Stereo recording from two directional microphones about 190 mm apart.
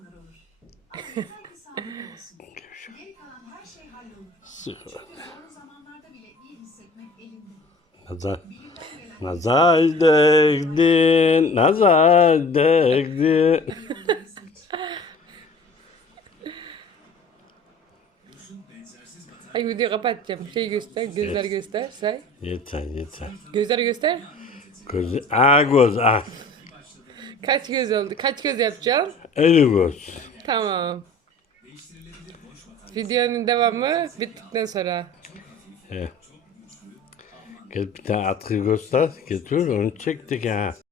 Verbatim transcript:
Nazar. Nazar döktün, nazar döktün. Ay video kapatacağım. Şey göster, gözler göster, say. Yeter, yeter. Gözleri göster. Göz, aa göz, aa. Kaç göz oldu? Kaç göz yapacağım? elli göz. Tamam. Videonun devamı bittikten sonra. Evet. Gel bir tane atkı göster. Getir onu çektik ha.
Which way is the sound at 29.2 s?
35° left (ahead or behind).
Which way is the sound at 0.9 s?
25° right (ahead or behind).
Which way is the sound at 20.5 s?
25° right (ahead or behind).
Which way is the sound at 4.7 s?
25° left (ahead or behind).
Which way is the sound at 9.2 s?
20° left (ahead or behind).